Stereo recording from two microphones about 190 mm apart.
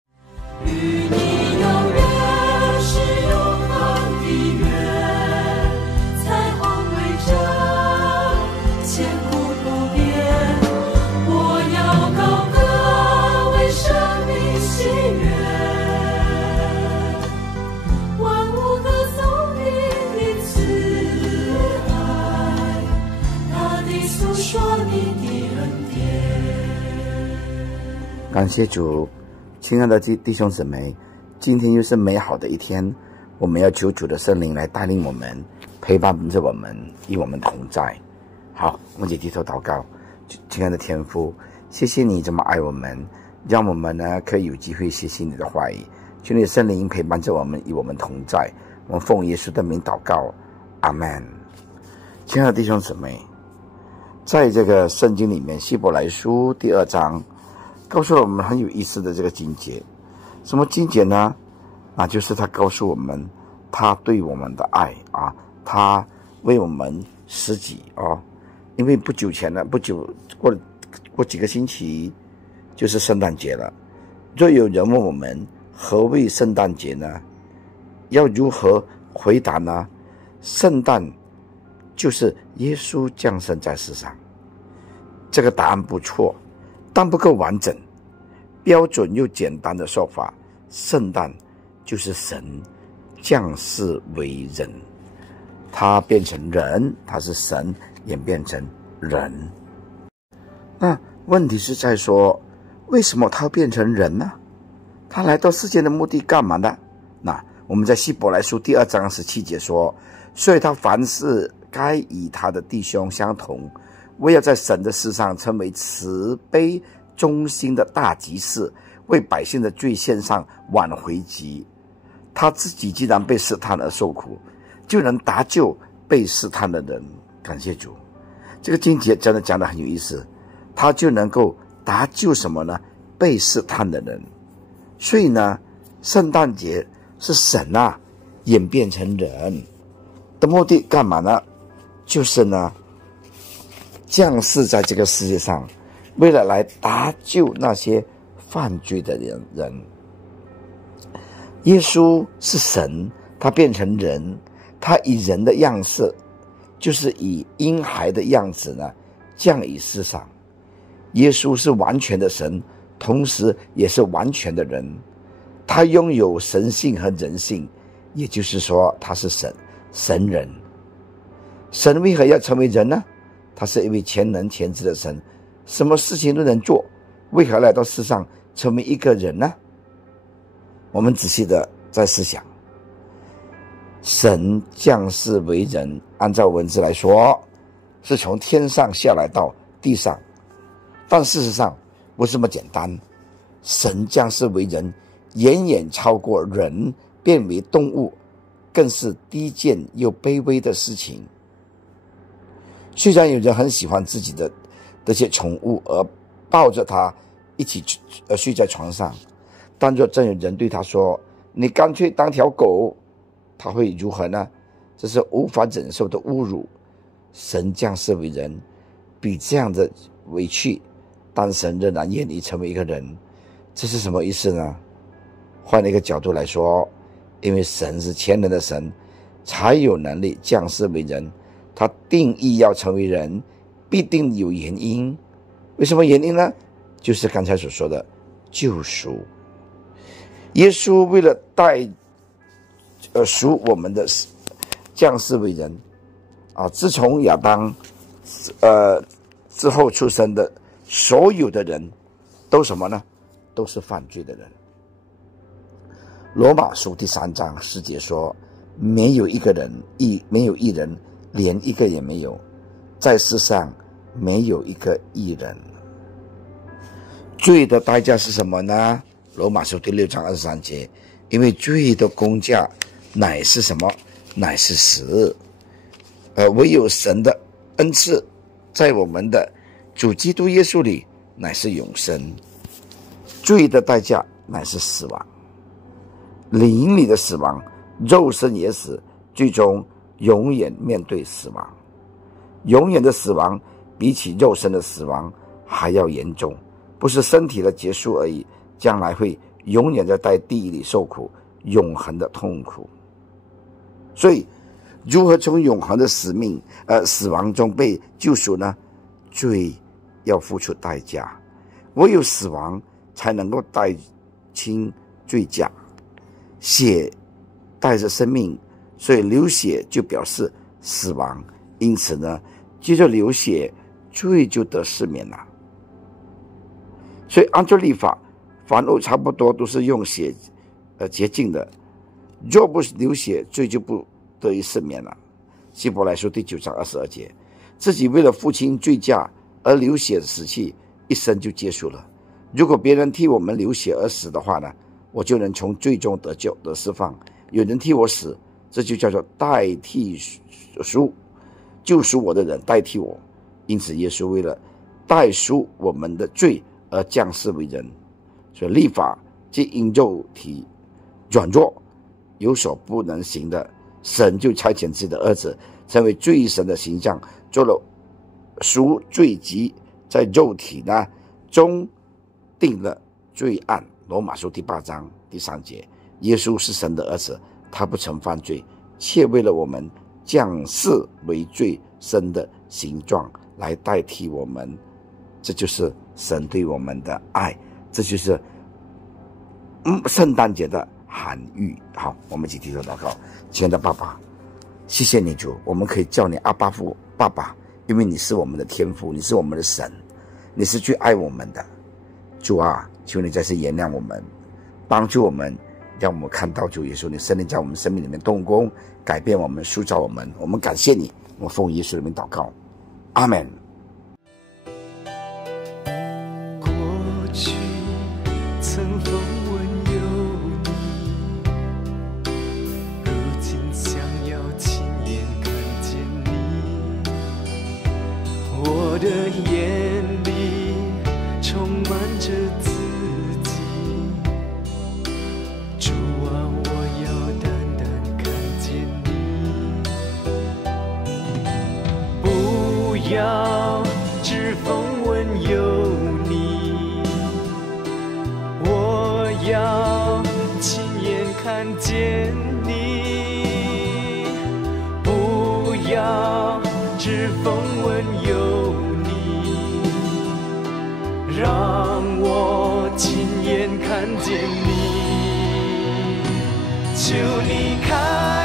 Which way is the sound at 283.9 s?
20° left (ahead or behind).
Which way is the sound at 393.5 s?
30° left (ahead or behind).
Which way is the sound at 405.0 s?
10° left (ahead or behind).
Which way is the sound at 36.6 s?
45° left (ahead or behind).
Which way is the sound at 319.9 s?
15° left (ahead or behind).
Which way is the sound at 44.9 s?
15° left (ahead or behind).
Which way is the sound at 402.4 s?
10° left (ahead or behind).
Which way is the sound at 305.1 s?
25° left (ahead or behind).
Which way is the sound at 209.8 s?
5° right (ahead or behind).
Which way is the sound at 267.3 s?
35° left (ahead or behind).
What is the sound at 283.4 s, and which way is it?
Speech, centre (ahead or behind).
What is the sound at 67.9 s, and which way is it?
Speech, centre (ahead or behind).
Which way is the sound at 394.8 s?
25° left (ahead or behind).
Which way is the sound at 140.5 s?
25° left (ahead or behind).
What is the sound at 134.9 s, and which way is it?
Speech, 20° left (ahead or behind).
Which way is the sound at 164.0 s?
10° left (ahead or behind).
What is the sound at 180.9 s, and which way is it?
Speech, 5° left (ahead or behind).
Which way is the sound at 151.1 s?
10° left (ahead or behind).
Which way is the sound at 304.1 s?
15° left (ahead or behind).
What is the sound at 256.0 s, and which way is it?
Speech, 25° left (ahead or behind).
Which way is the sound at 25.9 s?
Centre (ahead or behind).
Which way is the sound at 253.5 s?
30° left (ahead or behind).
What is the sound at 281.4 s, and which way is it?
Speech, 55° left (ahead or behind).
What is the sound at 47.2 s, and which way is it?
Speech, 10° left (ahead or behind).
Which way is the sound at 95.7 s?
15° right (ahead or behind).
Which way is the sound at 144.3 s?
15° left (ahead or behind).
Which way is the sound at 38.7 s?
20° left (ahead or behind).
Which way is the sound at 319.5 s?
Centre (ahead or behind).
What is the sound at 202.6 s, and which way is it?
Speech, 25° left (ahead or behind).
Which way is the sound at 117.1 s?
10° left (ahead or behind).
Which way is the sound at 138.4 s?
30° left (ahead or behind).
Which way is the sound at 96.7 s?
20° left (ahead or behind).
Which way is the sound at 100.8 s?
20° left (ahead or behind).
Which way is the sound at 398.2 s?
20° left (ahead or behind).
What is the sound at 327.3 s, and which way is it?
Speech, 5° left (ahead or behind).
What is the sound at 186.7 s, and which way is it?
Speech, 30° left (ahead or behind).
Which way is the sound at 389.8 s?
5° left (ahead or behind).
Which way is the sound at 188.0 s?
20° left (ahead or behind).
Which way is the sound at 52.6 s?
15° left (ahead or behind).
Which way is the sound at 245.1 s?
25° left (ahead or behind).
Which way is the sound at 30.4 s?
20° left (ahead or behind).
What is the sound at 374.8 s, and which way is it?
Speech, centre (ahead or behind).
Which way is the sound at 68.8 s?
15° left (ahead or behind).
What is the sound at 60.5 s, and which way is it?
Speech, 10° left (ahead or behind).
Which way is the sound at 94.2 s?
45° left (ahead or behind).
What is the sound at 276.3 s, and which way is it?
A man's voice, 55° left (ahead or behind).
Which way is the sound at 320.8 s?
Centre (ahead or behind).